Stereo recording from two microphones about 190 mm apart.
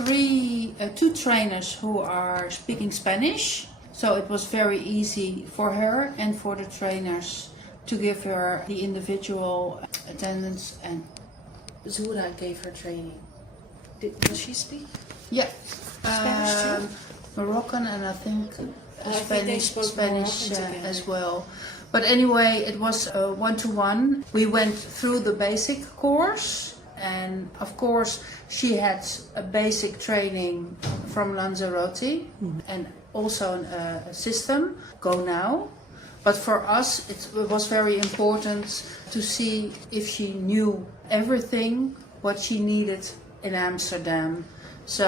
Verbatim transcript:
three, uh, two trainers who are speaking Spanish. So it was very easy for her and for the trainers to give her the individual attendance. And Zura gave her training. Did, does she speak? Yeah. Spanish uh, too? Moroccan and I think oh, Spanish, I think Spanish uh, as well. But anyway, it was uh, one-to-one. We went through the basic course, and of course she had a basic training from Lanzarote mm-hmm. and also uh, a system, Go Now. But for us it was very important to see if she knew everything what she needed in Amsterdam. So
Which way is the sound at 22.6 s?
20° left (ahead or behind).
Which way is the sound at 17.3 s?
20° left (ahead or behind).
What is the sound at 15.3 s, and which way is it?
Speech, 25° left (ahead or behind).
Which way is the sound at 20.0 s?
20° left (ahead or behind).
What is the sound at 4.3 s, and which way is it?
A woman's voice, 35° left (ahead or behind).